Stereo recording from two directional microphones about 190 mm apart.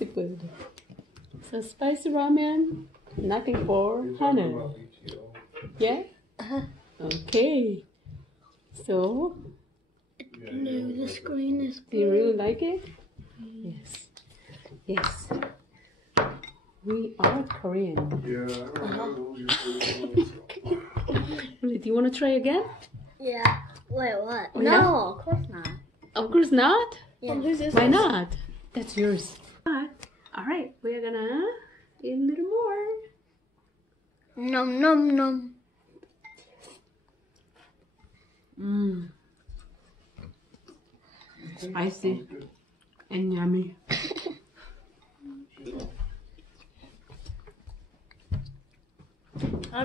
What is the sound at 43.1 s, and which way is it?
Speech, 20° right (ahead or behind).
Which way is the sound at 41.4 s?
20° right (ahead or behind).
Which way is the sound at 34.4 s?
10° left (ahead or behind).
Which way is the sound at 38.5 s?
30° right (ahead or behind).